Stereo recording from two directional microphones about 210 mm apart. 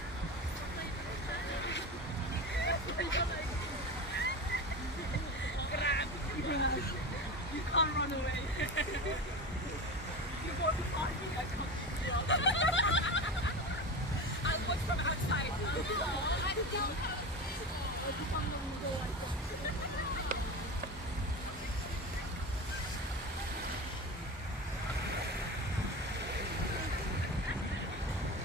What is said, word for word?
You can't run away. You want to fight me, I can't keep you up. I'll watch from outside. I don't have I just want them to go like that.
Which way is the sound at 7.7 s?
65° left (ahead or behind).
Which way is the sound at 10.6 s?
60° left (ahead or behind).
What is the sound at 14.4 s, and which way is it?
Vehicle, 60° left (ahead or behind).